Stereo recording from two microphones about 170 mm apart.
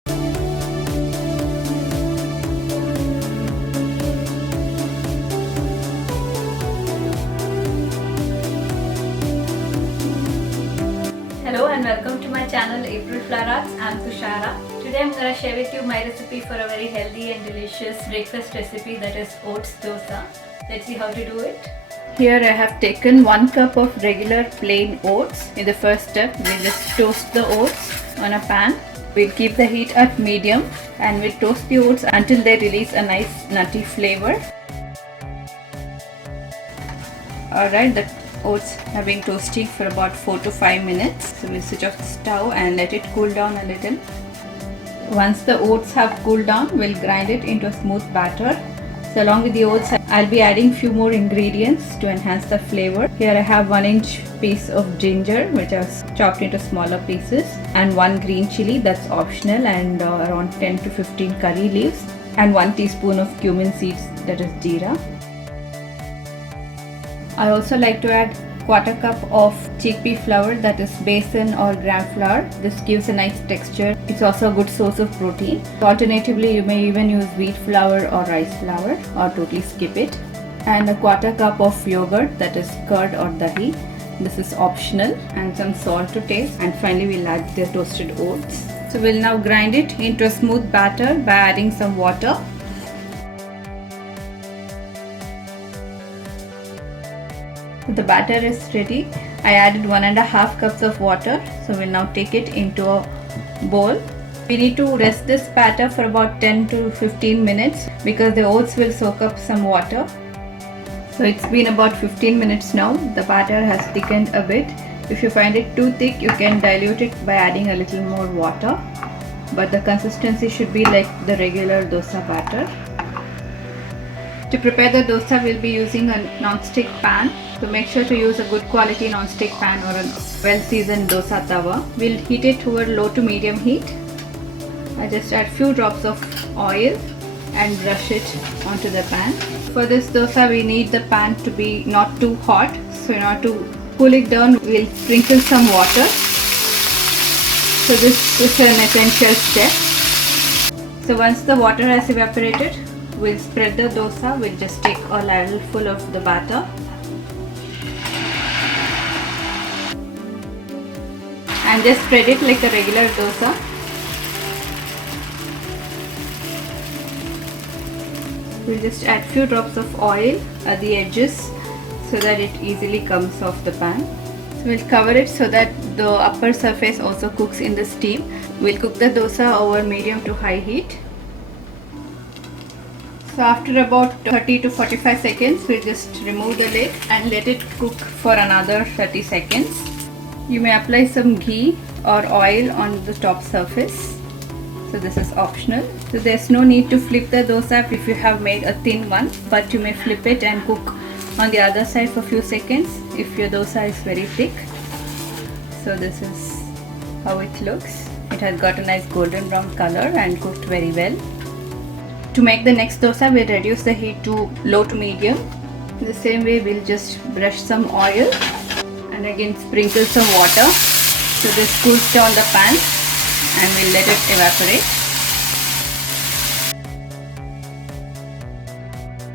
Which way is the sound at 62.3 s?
40° left (ahead or behind).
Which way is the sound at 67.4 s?
45° right (ahead or behind).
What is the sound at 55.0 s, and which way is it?
A woman's voice, 40° left (ahead or behind).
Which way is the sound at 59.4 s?
40° left (ahead or behind).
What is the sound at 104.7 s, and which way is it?
A woman's voice, 55° right (ahead or behind).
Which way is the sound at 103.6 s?
Centre (ahead or behind).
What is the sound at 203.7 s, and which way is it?
Speech, 55° right (ahead or behind).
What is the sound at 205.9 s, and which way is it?
A woman's voice, 55° right (ahead or behind).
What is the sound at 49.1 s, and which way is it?
A woman's voice, 40° left (ahead or behind).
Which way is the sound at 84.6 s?
40° right (ahead or behind).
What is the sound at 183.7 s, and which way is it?
Speech, 45° right (ahead or behind).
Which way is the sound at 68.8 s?
45° right (ahead or behind).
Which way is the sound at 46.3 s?
Centre (ahead or behind).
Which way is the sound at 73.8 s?
45° right (ahead or behind).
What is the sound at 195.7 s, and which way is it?
A woman's voice, 50° right (ahead or behind).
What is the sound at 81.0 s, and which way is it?
Speech, 45° right (ahead or behind).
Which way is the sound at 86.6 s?
50° right (ahead or behind).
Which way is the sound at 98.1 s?
50° right (ahead or behind).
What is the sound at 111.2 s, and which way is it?
A woman's voice, 55° right (ahead or behind).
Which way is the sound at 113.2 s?
45° right (ahead or behind).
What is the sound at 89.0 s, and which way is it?
A woman's voice, 60° right (ahead or behind).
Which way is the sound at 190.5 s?
50° right (ahead or behind).